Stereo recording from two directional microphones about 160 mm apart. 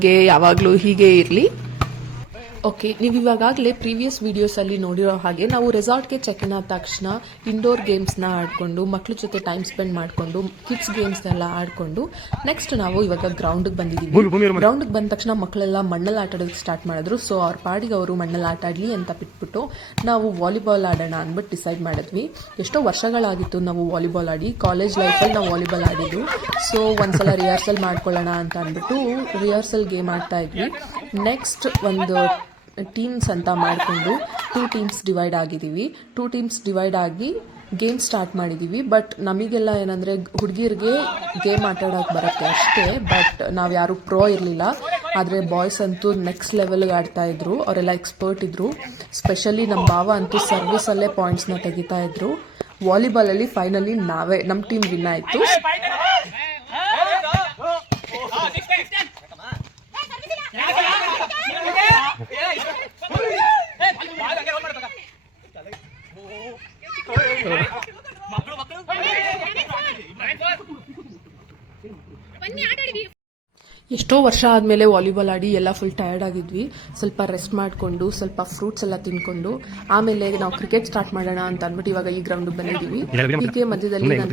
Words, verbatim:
ಗೆ ಯಾವಾಗಲೂ ಹೀಗೆ ಇರಲಿ. ಓಕೆ, ನೀವು ಇವಾಗಲೇ ಪ್ರೀವಿಯಸ್ ವಿಡಿಯೋಸಲ್ಲಿ ನೋಡಿರೋ ಹಾಗೆ ನಾವು ರೆಸಾರ್ಟ್ಗೆ ಚೆಕ್ ಇನ್ ಆದ ತಕ್ಷಣ ಇಂಡೋರ್ ಗೇಮ್ಸ್ನ ಆಡಿಕೊಂಡು ಮಕ್ಳ ಜೊತೆ ಟೈಮ್ ಸ್ಪೆಂಡ್ ಮಾಡಿಕೊಂಡು ಕಿಡ್ಸ್ ಗೇಮ್ಸ್ನೆಲ್ಲ ಆಡಿಕೊಂಡು ನೆಕ್ಸ್ಟ್ ನಾವು ಇವಾಗ ಗ್ರೌಂಡ್ಗೆ ಬಂದಿದ್ದೀವಿ. ಗ್ರೌಂಡ್ಗೆ ಬಂದ ತಕ್ಷಣ ಮಕ್ಕಳೆಲ್ಲ ಮಣ್ಣಲ್ಲಿ ಆಟ ಆಡೋದಕ್ಕೆ ಸ್ಟಾರ್ಟ್ ಮಾಡಿದ್ರು. ಸೊ ಅವ್ರ ಪಾಡಿಗೆ ಅವರು ಮಣ್ಣಲ್ಲಿ ಆಟ ಆಡಲಿ ಅಂತ ಬಿಟ್ಬಿಟ್ಟು ನಾವು ವಾಲಿಬಾಲ್ ಆಡೋಣ ಅಂದ್ಬಿಟ್ಟು ಡಿಸೈಡ್ ಮಾಡಿದ್ವಿ. ಎಷ್ಟೋ ವರ್ಷಗಳಾಗಿತ್ತು ನಾವು ವಾಲಿಬಾಲ್ ಆಡಿ, ಕಾಲೇಜ್ ಲೈಫಲ್ಲಿ ನಾವು ವಾಲಿಬಾಲ್ ಆಡಿದ್ದು. ಸೊ ಒಂದ್ಸಲ ರಿಹರ್ಸಲ್ ಮಾಡ್ಕೊಳ್ಳೋಣ ಅಂತ ಅಂದ್ಬಿಟ್ಟು ರಿಹರ್ಸಲ್ ಗೇಮ್ ಆಡ್ತಾ ಇದ್ವಿ. ನೆಕ್ಸ್ಟ್ ಒಂದು ಟೀಮ್ಸ್ ಅಂತ ಮಾಡಿಕೊಂಡು ಟೂ ಟೀಮ್ಸ್ ಡಿವೈಡ್ ಆಗಿದ್ದೀವಿ. ಟೂ ಟೀಮ್ಸ್ ಡಿವೈಡ್ ಆಗಿ ಗೇಮ್ ಸ್ಟಾರ್ಟ್ ಮಾಡಿದ್ದೀವಿ. ಬಟ್ ನಮಗೆಲ್ಲ ಏನಂದರೆ ಹುಡುಗಿರಿಗೆ ಗೇಮ್ ಆಟ ಆಡೋಕ್ಕೆ ಬರುತ್ತೆ ಅಷ್ಟೇ, ಬಟ್ ನಾವು ಯಾರು ಪ್ರೋ ಇರಲಿಲ್ಲ. ಆದರೆ ಬಾಯ್ಸ್ ಅಂತೂ ನೆಕ್ಸ್ಟ್ ಲೆವೆಲ್ಗೆ ಆಡ್ತಾಯಿದ್ರು, ಅವರೆಲ್ಲ ಎಕ್ಸ್ಪರ್ಟ್ ಇದ್ದರು. ಸ್ಪೆಷಲಿ ನಮ್ಮ ಭಾವ ಅಂತೂ ಸರ್ವಿಸಲ್ಲೇ ಪಾಯಿಂಟ್ಸ್ನ ತೆಗಿತಾ ಇದ್ರು. ವಾಲಿಬಾಲಲ್ಲಿ ಫೈನಲಿ ನಾವೇ ನಮ್ಮ ಟೀಮ್ ವಿನ್ ಆಯಿತು. ಎಷ್ಟೋ ವರ್ಷ ಆದಮೇಲೆ ವಾಲಿಬಾಲ್ ಆಡಿ ಎಲ್ಲ ಫುಲ್ ಟಯರ್ಡ್ ಆಗಿದ್ವಿ. ಸ್ವಲ್ಪ ರೆಸ್ಟ್ ಮಾಡಿಕೊಂಡು ಸ್ವಲ್ಪ ಫ್ರೂಟ್ಸ್ ಎಲ್ಲ ತಿನ್ಕೊಂಡು ಆಮೇಲೆ ನಾವು ಕ್ರಿಕೆಟ್ ಸ್ಟಾರ್ಟ್ ಮಾಡೋಣ ಅಂತ ಅಂದ್ಬಿಟ್ಟು ಇವಾಗ ಈ ಗ್ರೌಂಡ್ ಬಂದಿದ್ದೀವಿ. ಹೀಗೆ ಮಧ್ಯದಲ್ಲಿ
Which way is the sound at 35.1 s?
35° right (ahead or behind).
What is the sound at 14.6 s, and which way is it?
Speech, 30° right (ahead or behind).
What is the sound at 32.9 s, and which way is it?
Speech, 30° right (ahead or behind).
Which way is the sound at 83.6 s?
25° right (ahead or behind).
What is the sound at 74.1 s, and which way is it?
Speech, 55° right (ahead or behind).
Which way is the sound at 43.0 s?
55° right (ahead or behind).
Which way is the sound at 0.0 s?
55° right (ahead or behind).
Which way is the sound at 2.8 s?
50° right (ahead or behind).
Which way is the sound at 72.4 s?
90° left.